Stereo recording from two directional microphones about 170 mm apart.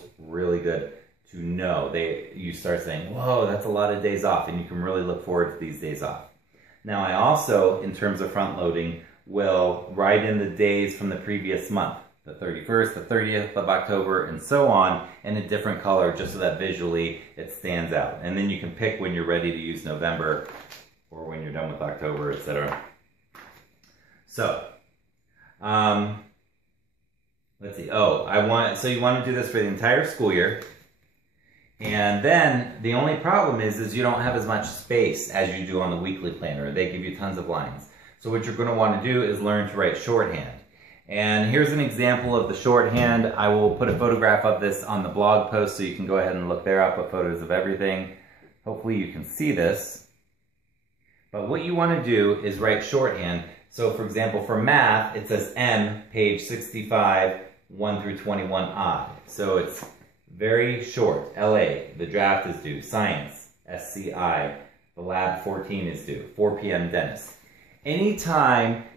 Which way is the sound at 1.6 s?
15° right (ahead or behind).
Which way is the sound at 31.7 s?
10° right (ahead or behind).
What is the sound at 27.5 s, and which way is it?
Speech, 15° right (ahead or behind).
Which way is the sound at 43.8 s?
10° right (ahead or behind).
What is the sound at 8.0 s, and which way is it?
Speech, 15° right (ahead or behind).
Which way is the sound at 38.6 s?
10° right (ahead or behind).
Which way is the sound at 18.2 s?
10° right (ahead or behind).